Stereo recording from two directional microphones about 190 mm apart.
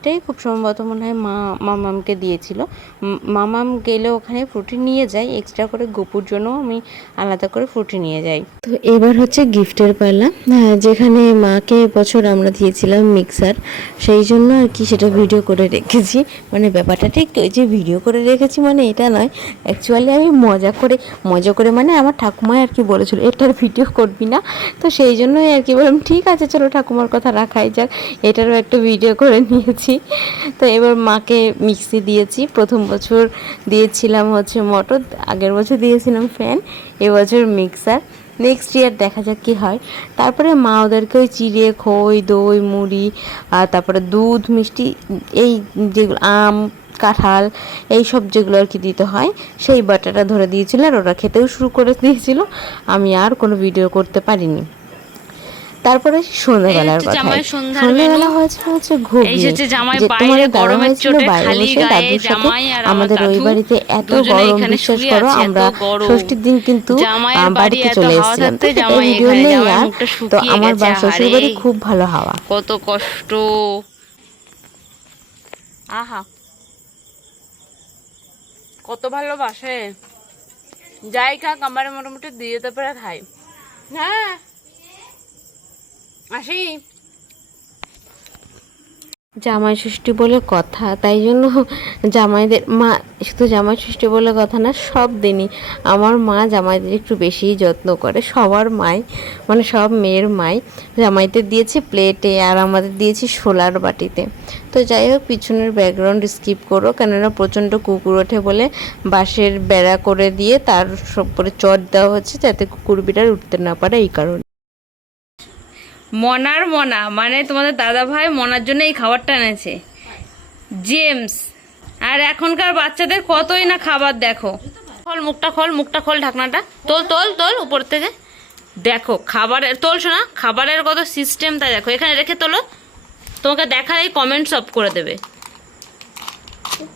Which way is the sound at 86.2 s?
10° left (ahead or behind).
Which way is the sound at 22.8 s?
25° right (ahead or behind).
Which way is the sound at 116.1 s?
5° right (ahead or behind).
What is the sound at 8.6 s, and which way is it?
Speech, 45° right (ahead or behind).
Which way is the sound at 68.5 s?
15° right (ahead or behind).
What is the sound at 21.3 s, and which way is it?
Speech, 40° right (ahead or behind).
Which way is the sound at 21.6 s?
20° right (ahead or behind).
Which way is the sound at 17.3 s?
35° right (ahead or behind).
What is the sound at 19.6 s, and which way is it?
Speech, 20° right (ahead or behind).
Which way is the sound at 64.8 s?
15° right (ahead or behind).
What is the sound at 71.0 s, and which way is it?
Speech, 15° right (ahead or behind).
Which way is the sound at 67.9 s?
20° right (ahead or behind).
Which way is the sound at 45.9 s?
20° right (ahead or behind).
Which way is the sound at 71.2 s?
5° right (ahead or behind).